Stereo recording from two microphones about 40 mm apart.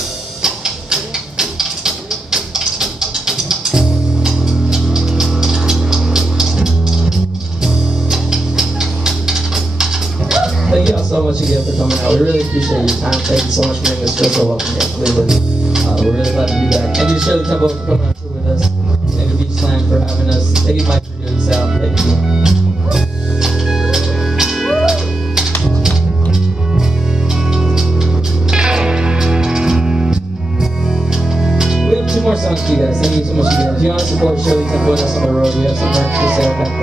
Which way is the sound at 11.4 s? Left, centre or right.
Centre.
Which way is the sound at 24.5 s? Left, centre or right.
Centre.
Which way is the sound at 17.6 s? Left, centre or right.
Right.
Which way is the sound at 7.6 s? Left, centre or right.
Centre.